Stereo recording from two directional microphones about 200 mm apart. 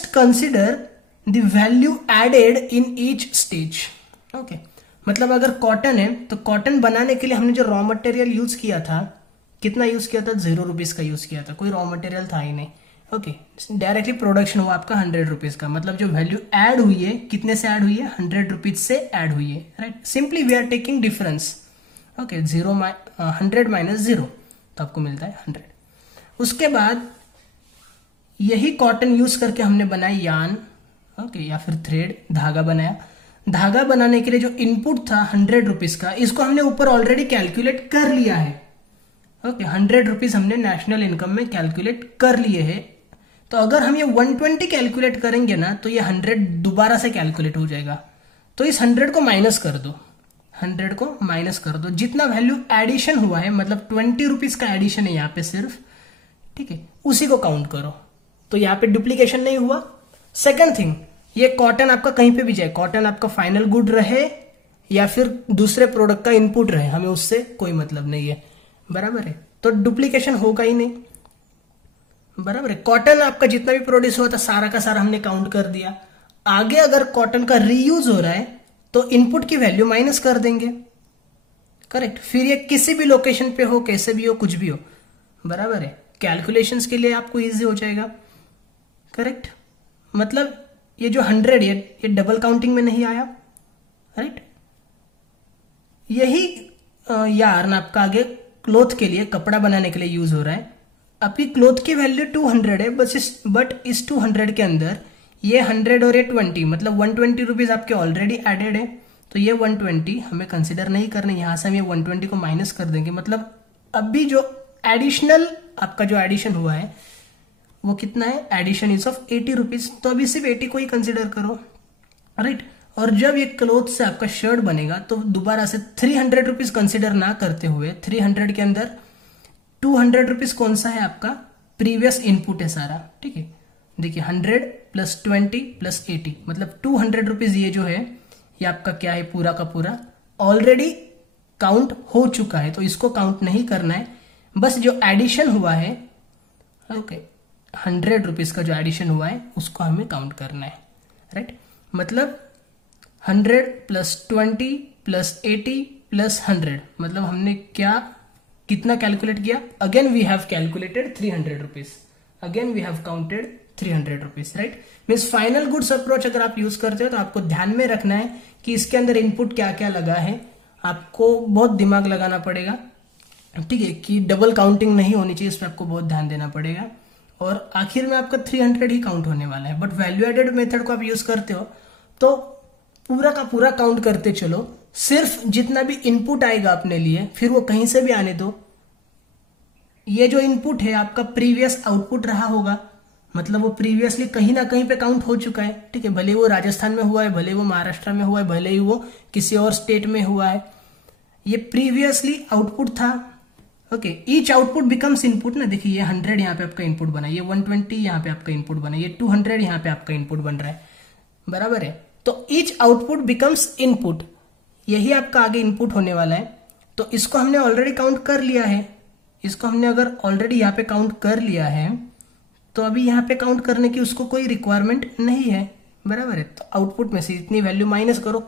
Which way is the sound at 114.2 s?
45° left (ahead or behind).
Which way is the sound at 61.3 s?
45° left (ahead or behind).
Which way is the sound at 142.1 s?
50° left (ahead or behind).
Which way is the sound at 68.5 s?
40° left (ahead or behind).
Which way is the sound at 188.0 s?
35° left (ahead or behind).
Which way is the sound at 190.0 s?
40° left (ahead or behind).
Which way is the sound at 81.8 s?
45° left (ahead or behind).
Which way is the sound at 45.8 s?
45° left (ahead or behind).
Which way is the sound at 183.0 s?
55° left (ahead or behind).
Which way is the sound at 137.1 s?
45° left (ahead or behind).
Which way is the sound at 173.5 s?
50° left (ahead or behind).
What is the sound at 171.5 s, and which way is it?
Speech, 45° left (ahead or behind).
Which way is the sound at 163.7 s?
35° left (ahead or behind).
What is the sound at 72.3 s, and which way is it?
A man's voice, 50° left (ahead or behind).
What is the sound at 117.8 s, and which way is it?
Speech, 50° left (ahead or behind).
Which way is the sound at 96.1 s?
45° left (ahead or behind).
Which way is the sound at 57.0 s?
45° left (ahead or behind).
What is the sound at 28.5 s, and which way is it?
A woman's voice, 45° left (ahead or behind).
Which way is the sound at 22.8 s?
45° left (ahead or behind).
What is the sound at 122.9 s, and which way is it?
Speech, 45° left (ahead or behind).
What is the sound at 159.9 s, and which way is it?
Speech, 40° left (ahead or behind).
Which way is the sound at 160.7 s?
5° left (ahead or behind).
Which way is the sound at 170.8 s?
25° left (ahead or behind).